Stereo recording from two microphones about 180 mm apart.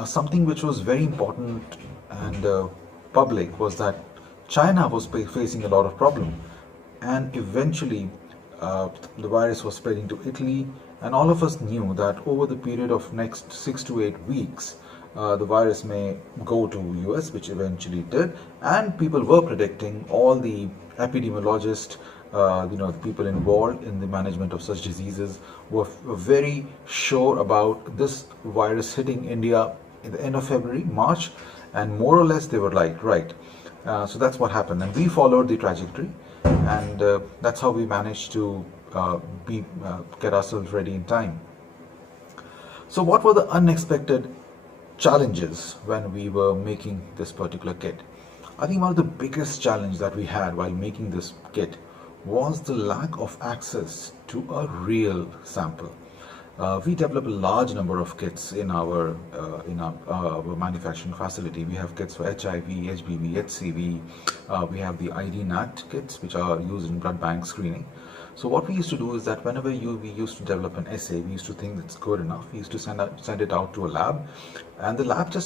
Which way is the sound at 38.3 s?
5° right (ahead or behind).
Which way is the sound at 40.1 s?
Centre (ahead or behind).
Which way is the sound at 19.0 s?
Centre (ahead or behind).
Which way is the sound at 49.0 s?
Centre (ahead or behind).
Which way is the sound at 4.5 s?
5° left (ahead or behind).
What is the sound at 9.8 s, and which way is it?
A man's voice, centre (ahead or behind).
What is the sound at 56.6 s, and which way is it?
Speech, 5° left (ahead or behind).